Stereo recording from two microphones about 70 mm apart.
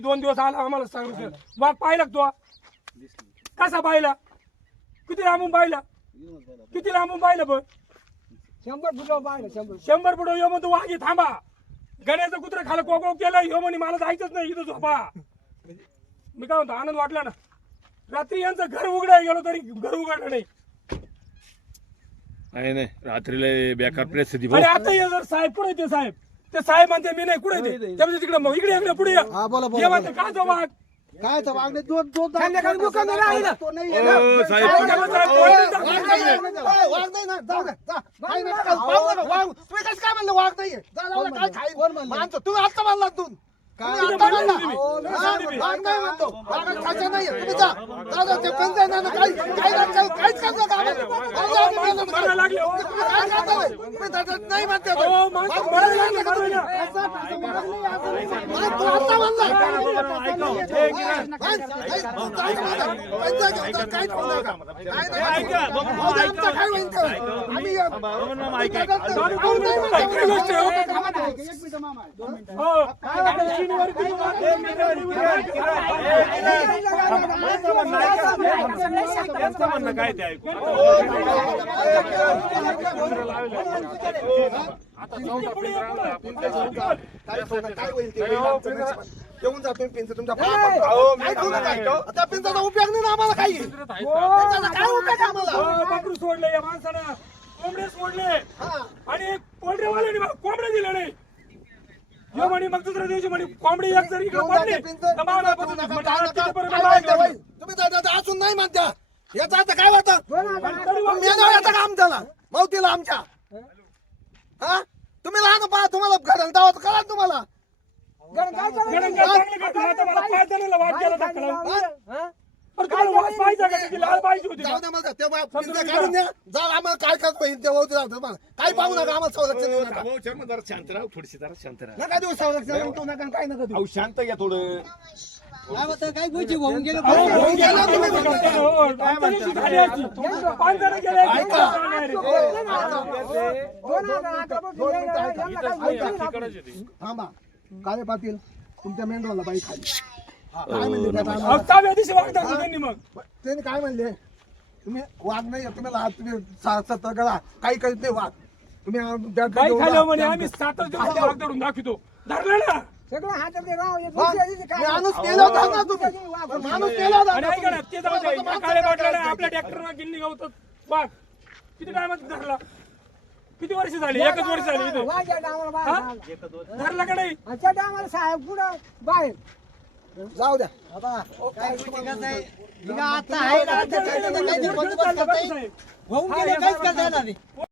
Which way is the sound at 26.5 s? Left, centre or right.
Left.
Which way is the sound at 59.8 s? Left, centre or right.
Right.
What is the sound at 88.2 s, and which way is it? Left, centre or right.
Speech, centre.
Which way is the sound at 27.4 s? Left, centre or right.
Left.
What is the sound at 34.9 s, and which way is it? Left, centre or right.
Speech, right.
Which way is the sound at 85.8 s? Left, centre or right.
Right.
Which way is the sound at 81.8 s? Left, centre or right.
Right.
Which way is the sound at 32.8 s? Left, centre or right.
Centre.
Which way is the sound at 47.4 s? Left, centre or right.
Right.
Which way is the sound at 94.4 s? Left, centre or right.
Right.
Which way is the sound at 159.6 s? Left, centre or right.
Left.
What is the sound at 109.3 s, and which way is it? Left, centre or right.
A man's voice, right.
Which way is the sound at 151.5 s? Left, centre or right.
Left.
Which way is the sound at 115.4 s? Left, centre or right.
Right.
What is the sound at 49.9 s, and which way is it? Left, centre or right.
Speech, right.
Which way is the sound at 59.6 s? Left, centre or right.
Right.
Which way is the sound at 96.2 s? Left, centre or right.
Left.